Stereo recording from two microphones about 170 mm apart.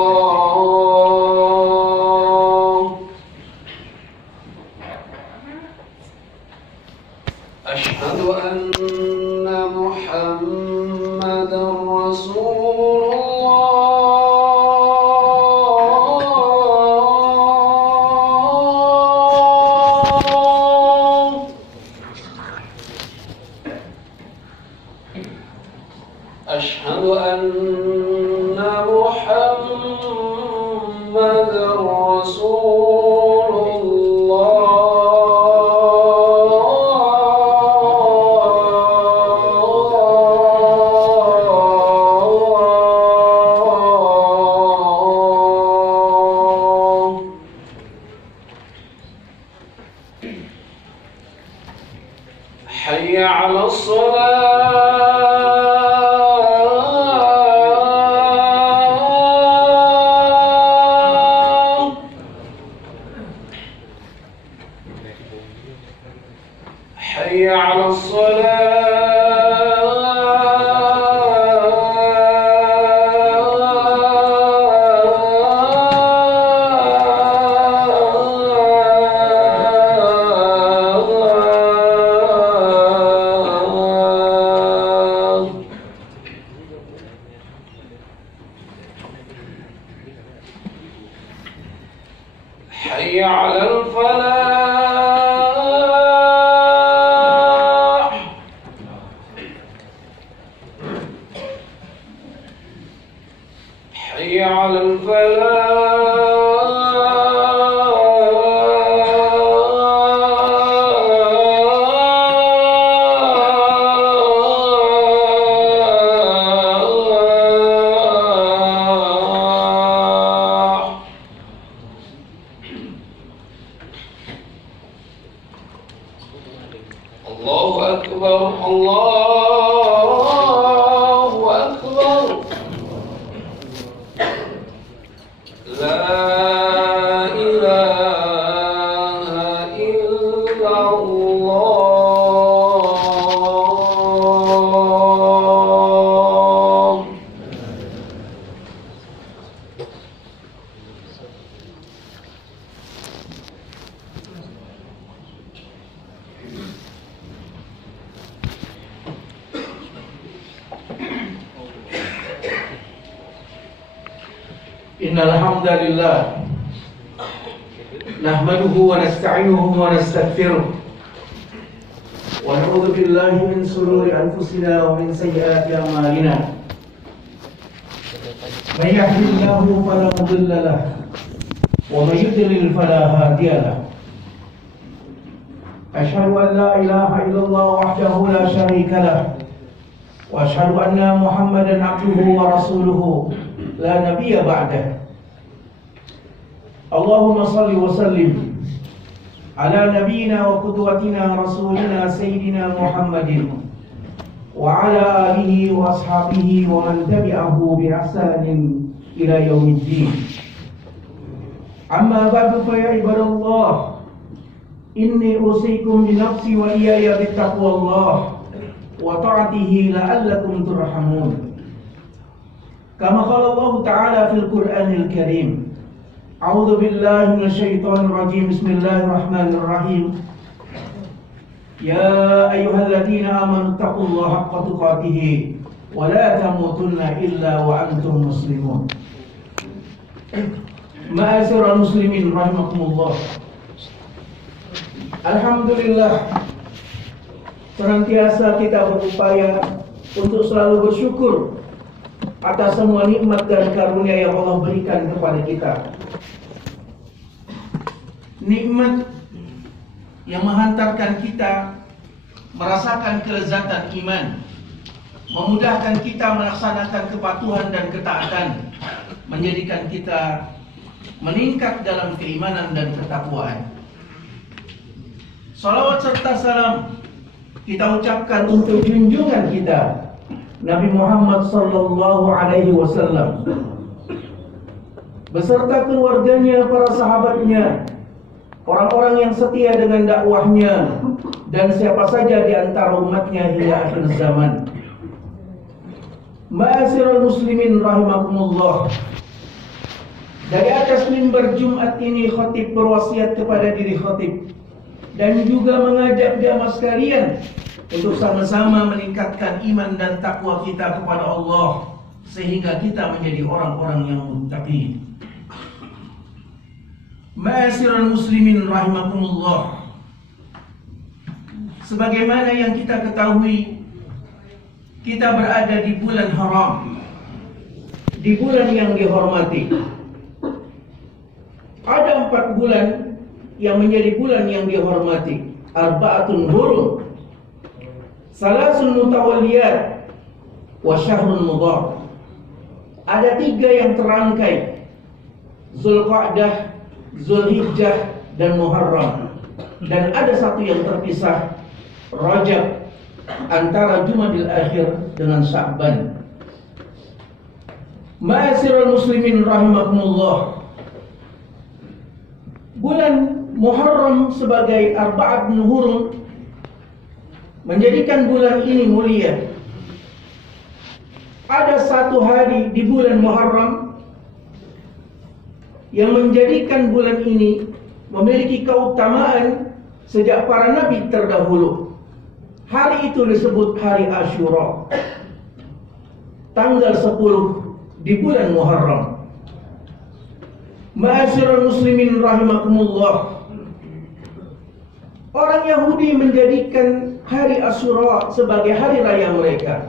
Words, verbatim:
أشهد أن محمدا رسول الله. أشهد أن محمدا رسول الله. حي على الصلاة. حي على الصلاة. حي على الفلاح. حي على الفلاح. الله أكبر. الله أكبر. لا إله إلا الله. إن الحمد لله نحمده ونستعينه ونستغفره ونعوذ بالله من شرور أنفسنا ومن سيئات أعمالنا. من يهده الله فلا مضل له ومن يضلل فلا هادي له. أشهد أن لا إله إلا الله وحده لا شريك له وأشهد أن محمدا عبده ورسوله لا نبي بعده. اللهم صل وسلم على نبينا وقدوتنا رسولنا سيدنا محمد وعلى آله وأصحابه ومن تبعه بإحسان إلى يوم الدين. أما بعد فيا عباد الله، Inni usikum bi nafsi wa iyaya bittaqwallah wa ta'atihi la'allakum turhamun. Kama qala Allah Ta'ala fil Qur'anil Karim. A'udzu billahi minasyaitonir rajim. Bismillahirrahmanirrahim. Ya ayyuhalladzina amanu taqullaha haqqa tuqatih wa la tamutunna illa wa antum muslimun. Ma'asyiral muslimin rahimakumullah. Alhamdulillah, senantiasa kita berupaya untuk selalu bersyukur atas semua nikmat dan karunia yang Allah berikan kepada kita. Nikmat yang menghantarkan kita merasakan kelezatan iman, memudahkan kita melaksanakan kepatuhan dan ketaatan, menjadikan kita meningkat dalam keimanan dan ketakwaan. Salawat serta salam kita ucapkan untuk junjungan kita Nabi Muhammad sallallahu alaihi wasallam beserta keluarganya, para sahabatnya, orang-orang yang setia dengan dakwahnya, dan siapa saja di antara umatnya hingga akhir zaman. Ma'asyiral muslimin rahimakumullah. Dari atas mimbar Jumat ini khatib berwasiat kepada diri khatib dan juga mengajak jamaah sekalian untuk sama-sama meningkatkan iman dan takwa kita kepada Allah sehingga kita menjadi orang-orang yang muttaqin. Ma'asyiral muslimin rahimakumullah. Sebagaimana yang kita ketahui, kita berada di bulan haram, di bulan yang dihormati. Ada empat bulan yang menjadi bulan yang dihormati. Arba'atun hurum, salasun mutawalliyat, wa syahrun mudhar. Ada tiga yang terangkai: Zulqa'dah, Zulhijjah, dan Muharram. Dan ada satu yang terpisah, Rajab, antara Jumadil Akhir dengan Sya'ban. Ma'asyiral muslimin rahimakumullah. Bulan Muharram sebagai arba'atun hurum menjadikan bulan ini mulia. Ada satu hari di bulan Muharram yang menjadikan bulan ini memiliki keutamaan sejak para nabi terdahulu. Hari itu disebut hari Asyura, tanggal sepuluh di bulan Muharram. Ma'asyiral muslimin rahimakumullah. Orang Yahudi menjadikan hari Asyura sebagai hari raya mereka.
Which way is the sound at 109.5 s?
20° right (ahead or behind).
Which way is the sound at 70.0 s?
15° right (ahead or behind).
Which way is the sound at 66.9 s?
15° right (ahead or behind).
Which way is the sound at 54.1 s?
15° right (ahead or behind).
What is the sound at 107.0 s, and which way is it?
Singing, 15° right (ahead or behind).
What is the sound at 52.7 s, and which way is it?
Speech, 15° right (ahead or behind).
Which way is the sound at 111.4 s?
15° right (ahead or behind).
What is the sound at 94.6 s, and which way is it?
Singing, 20° right (ahead or behind).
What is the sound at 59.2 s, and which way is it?
Music, 15° right (ahead or behind).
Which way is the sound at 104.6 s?
15° right (ahead or behind).